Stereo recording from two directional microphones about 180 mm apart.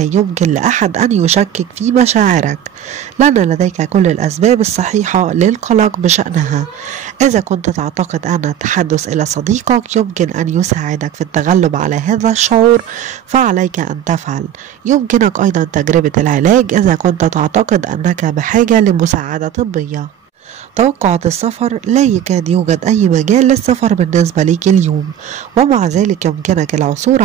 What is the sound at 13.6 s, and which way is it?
Speech, 45° right (ahead or behind).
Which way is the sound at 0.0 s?
40° right (ahead or behind).